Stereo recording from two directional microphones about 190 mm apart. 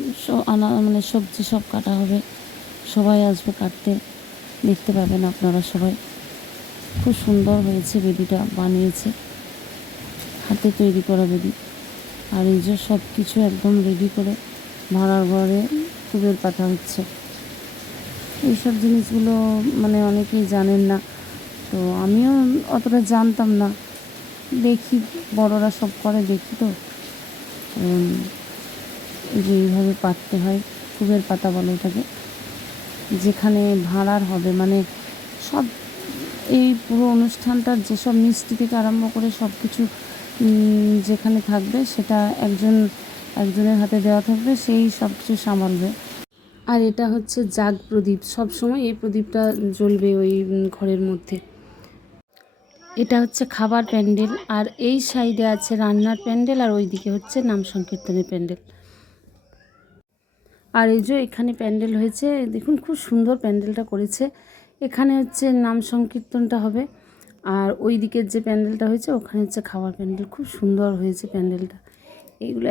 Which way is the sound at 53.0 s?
10° left (ahead or behind).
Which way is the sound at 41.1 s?
15° left (ahead or behind).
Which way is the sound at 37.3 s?
15° left (ahead or behind).